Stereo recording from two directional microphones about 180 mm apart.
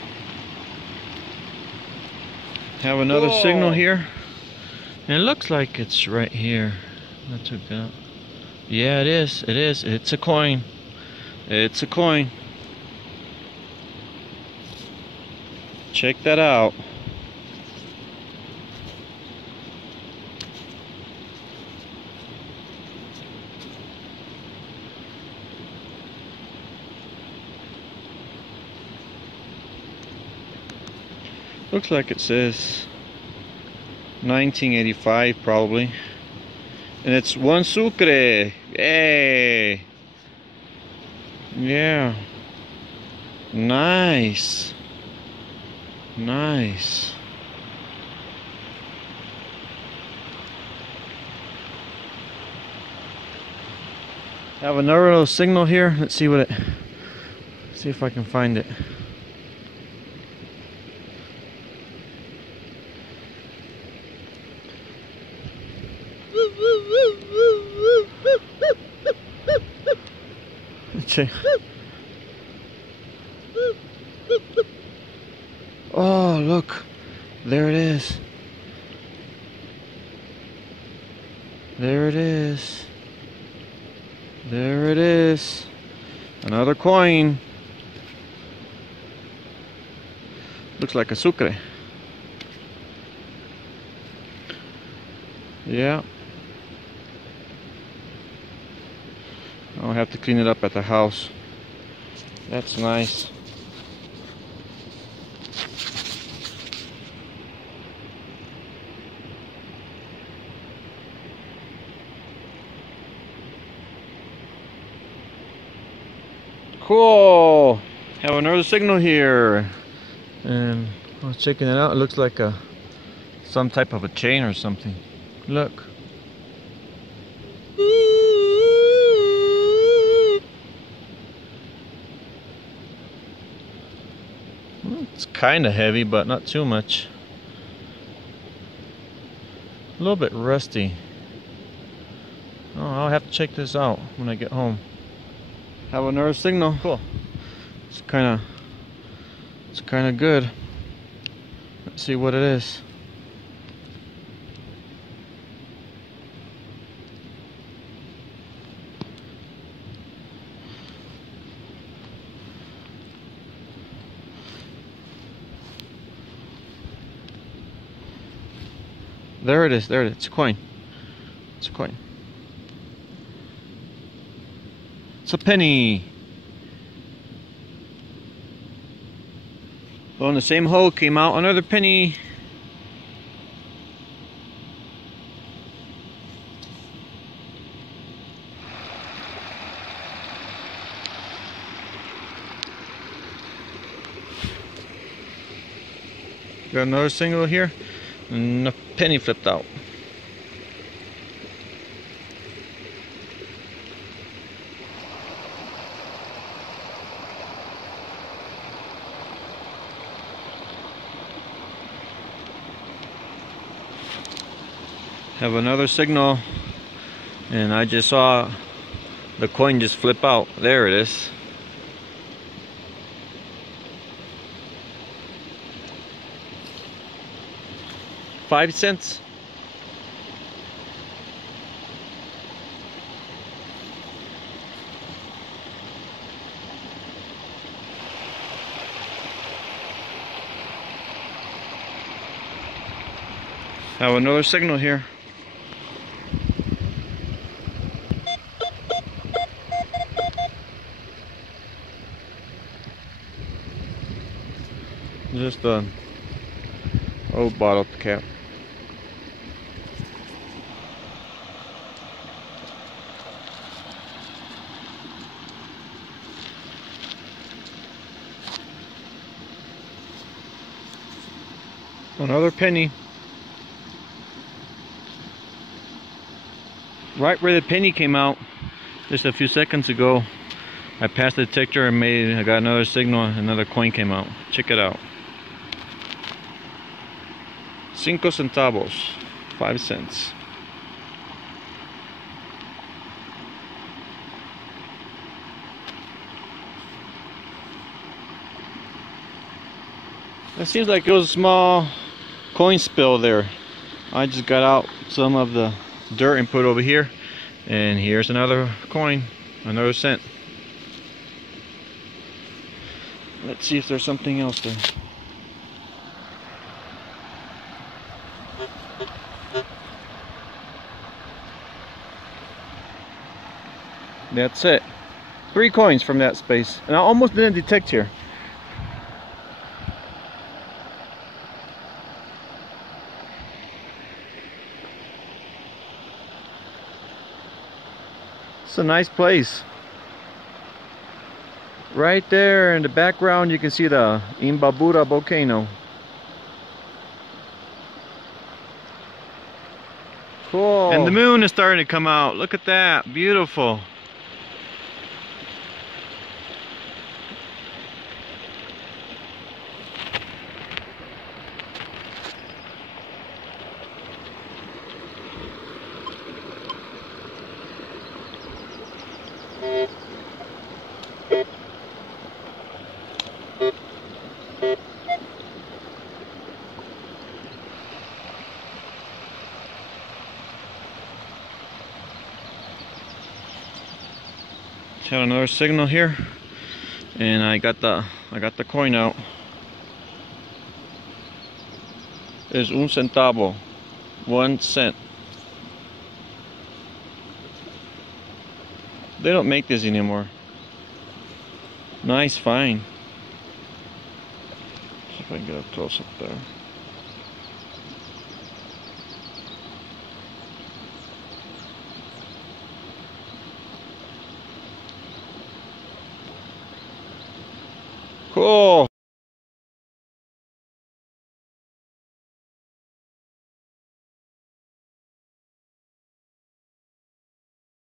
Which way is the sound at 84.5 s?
5° right (ahead or behind).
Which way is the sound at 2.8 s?
15° right (ahead or behind).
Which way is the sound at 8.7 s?
Centre (ahead or behind).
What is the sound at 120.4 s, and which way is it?
Speech, 20° right (ahead or behind).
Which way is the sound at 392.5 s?
5° right (ahead or behind).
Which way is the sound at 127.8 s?
35° left (ahead or behind).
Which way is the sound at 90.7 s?
5° right (ahead or behind).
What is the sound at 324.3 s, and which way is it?
Speech, 20° left (ahead or behind).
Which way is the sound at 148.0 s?
5° right (ahead or behind).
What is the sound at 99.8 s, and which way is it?
Speech, centre (ahead or behind).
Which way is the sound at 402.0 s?
10° right (ahead or behind).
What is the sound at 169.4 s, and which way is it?
Speech, centre (ahead or behind).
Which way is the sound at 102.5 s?
10° right (ahead or behind).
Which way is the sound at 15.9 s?
5° right (ahead or behind).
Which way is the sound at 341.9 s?
15° left (ahead or behind).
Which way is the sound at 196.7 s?
Centre (ahead or behind).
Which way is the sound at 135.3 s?
Centre (ahead or behind).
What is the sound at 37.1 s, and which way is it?
Speech, 5° right (ahead or behind).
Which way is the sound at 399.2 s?
5° right (ahead or behind).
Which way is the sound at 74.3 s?
35° left (ahead or behind).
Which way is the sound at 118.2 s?
10° right (ahead or behind).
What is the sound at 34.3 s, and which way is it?
Speech, 5° right (ahead or behind).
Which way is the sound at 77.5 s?
5° right (ahead or behind).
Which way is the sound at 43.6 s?
5° right (ahead or behind).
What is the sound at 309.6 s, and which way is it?
Speech, 5° right (ahead or behind).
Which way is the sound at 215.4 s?
10° right (ahead or behind).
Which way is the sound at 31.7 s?
5° right (ahead or behind).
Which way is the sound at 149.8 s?
Centre (ahead or behind).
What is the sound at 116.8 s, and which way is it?
Speech, 5° left (ahead or behind).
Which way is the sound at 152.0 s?
Centre (ahead or behind).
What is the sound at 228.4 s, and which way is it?
Speech, 5° right (ahead or behind).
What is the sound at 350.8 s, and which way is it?
Speech, 5° right (ahead or behind).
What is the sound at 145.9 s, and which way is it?
Speech, 5° right (ahead or behind).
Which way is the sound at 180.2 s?
10° right (ahead or behind).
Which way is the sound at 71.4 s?
20° left (ahead or behind).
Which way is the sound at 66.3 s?
30° left (ahead or behind).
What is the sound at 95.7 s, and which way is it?
Speech, centre (ahead or behind).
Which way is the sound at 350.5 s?
10° left (ahead or behind).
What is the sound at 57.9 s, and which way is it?
Speech, 5° right (ahead or behind).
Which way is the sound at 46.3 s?
5° right (ahead or behind).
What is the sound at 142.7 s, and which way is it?
Speech, centre (ahead or behind).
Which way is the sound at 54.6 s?
10° right (ahead or behind).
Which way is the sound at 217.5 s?
10° right (ahead or behind).